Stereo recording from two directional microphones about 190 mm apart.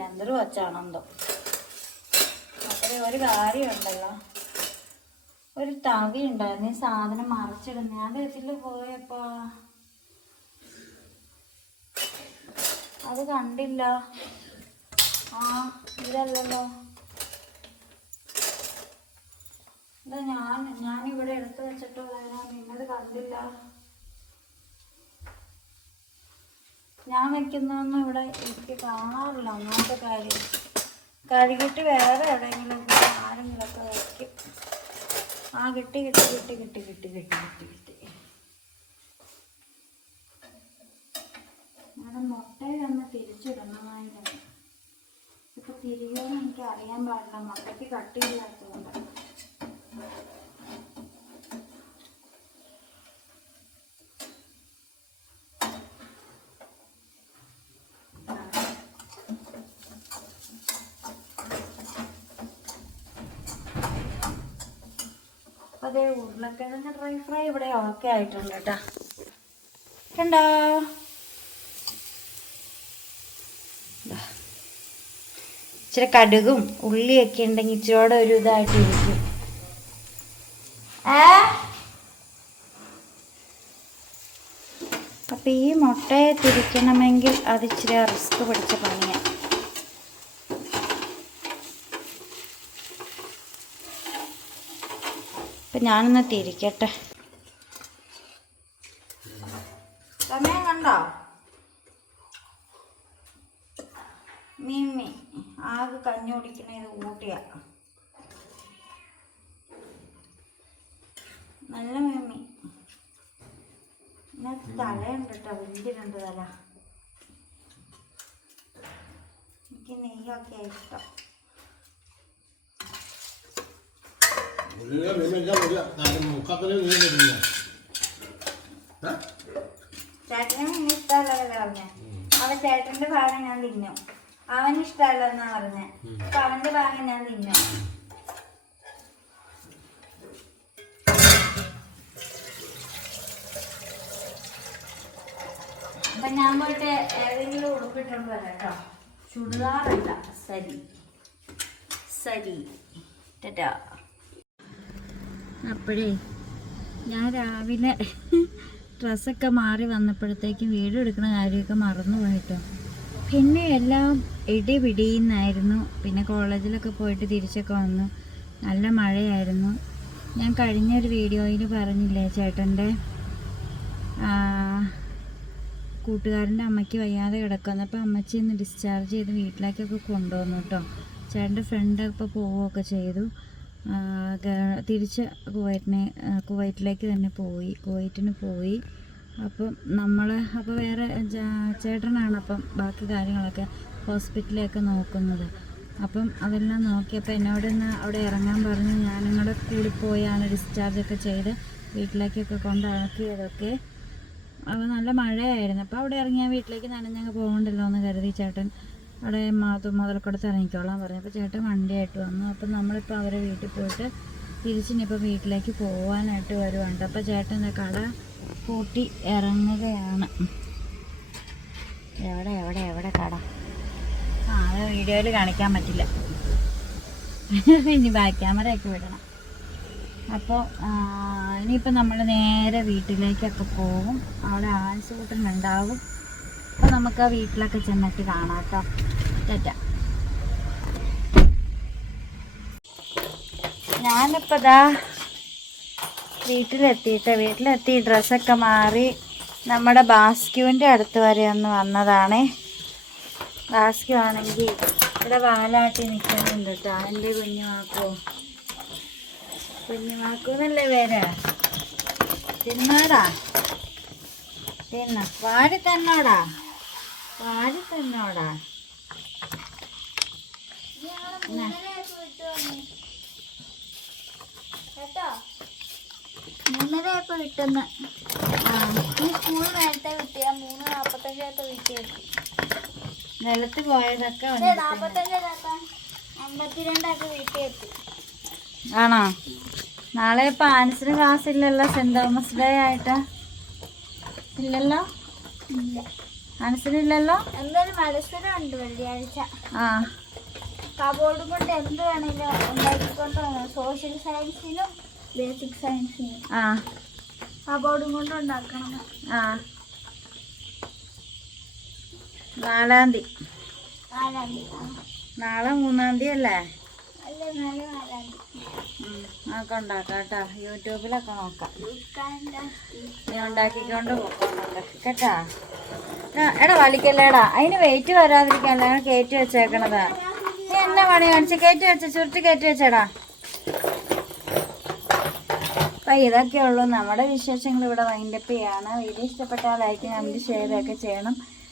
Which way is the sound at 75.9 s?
5° left (ahead or behind).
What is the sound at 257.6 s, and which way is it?
Speech, 35° left (ahead or behind).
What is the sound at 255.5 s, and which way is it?
Speech, 30° left (ahead or behind).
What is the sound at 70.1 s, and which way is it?
Speech, 10° left (ahead or behind).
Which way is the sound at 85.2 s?
5° left (ahead or behind).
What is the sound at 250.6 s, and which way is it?
Speech, centre (ahead or behind).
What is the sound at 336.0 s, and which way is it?
A woman's voice, 15° right (ahead or behind).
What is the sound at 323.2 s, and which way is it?
A woman's voice, 20° right (ahead or behind).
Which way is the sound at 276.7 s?
20° right (ahead or behind).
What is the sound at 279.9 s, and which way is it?
Speech, 20° right (ahead or behind).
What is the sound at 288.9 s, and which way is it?
Speech, 10° left (ahead or behind).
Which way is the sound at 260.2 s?
30° left (ahead or behind).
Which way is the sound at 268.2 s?
30° left (ahead or behind).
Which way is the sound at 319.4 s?
20° right (ahead or behind).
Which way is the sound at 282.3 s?
10° right (ahead or behind).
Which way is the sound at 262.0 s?
20° right (ahead or behind).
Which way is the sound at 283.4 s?
35° left (ahead or behind).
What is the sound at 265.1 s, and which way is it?
Speech, 25° left (ahead or behind).